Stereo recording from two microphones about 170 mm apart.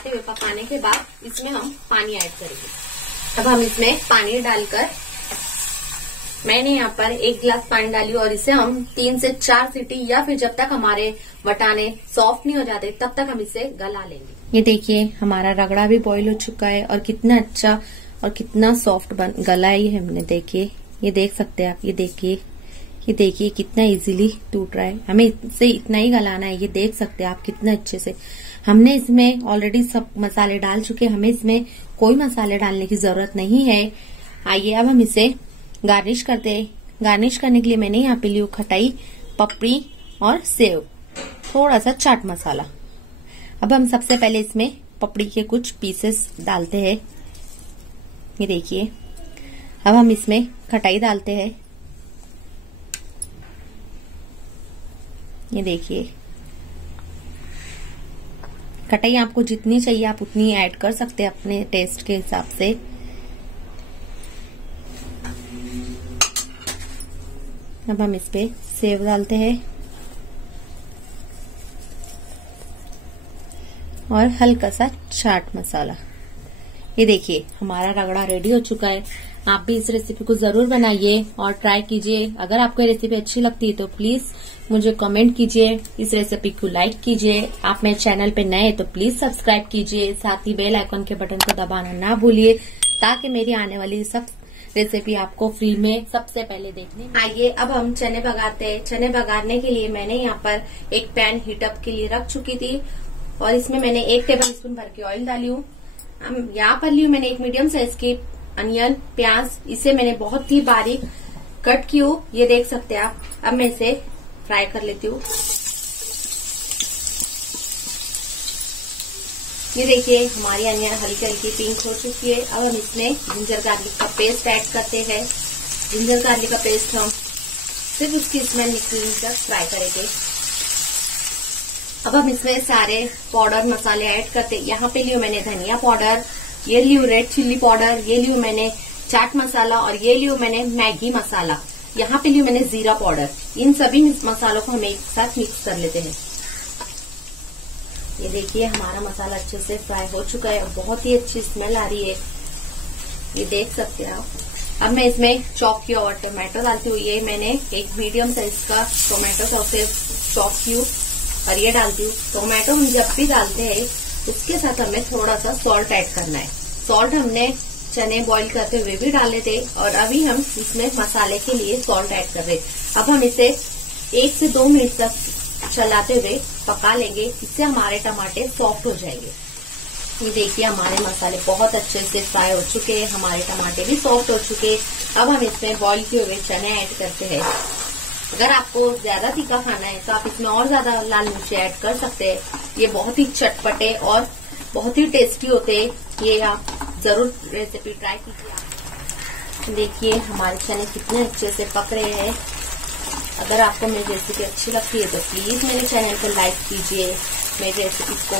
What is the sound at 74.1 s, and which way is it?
A woman's voice, 50° right (ahead or behind).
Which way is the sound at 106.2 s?
50° left (ahead or behind).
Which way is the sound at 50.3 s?
50° right (ahead or behind).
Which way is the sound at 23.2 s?
55° right (ahead or behind).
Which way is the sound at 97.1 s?
55° left (ahead or behind).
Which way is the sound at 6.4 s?
60° left (ahead or behind).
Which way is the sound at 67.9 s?
55° right (ahead or behind).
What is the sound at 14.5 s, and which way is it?
A woman's voice, 60° right (ahead or behind).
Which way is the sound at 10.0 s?
60° left (ahead or behind).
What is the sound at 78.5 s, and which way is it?
A woman's voice, 30° right (ahead or behind).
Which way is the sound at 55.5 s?
50° right (ahead or behind).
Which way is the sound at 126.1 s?
50° left (ahead or behind).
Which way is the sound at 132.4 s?
50° left (ahead or behind).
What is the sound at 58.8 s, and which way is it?
A woman's voice, 55° right (ahead or behind).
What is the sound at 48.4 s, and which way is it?
A woman's voice, 50° right (ahead or behind).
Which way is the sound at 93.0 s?
45° right (ahead or behind).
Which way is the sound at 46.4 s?
50° right (ahead or behind).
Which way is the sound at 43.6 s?
55° right (ahead or behind).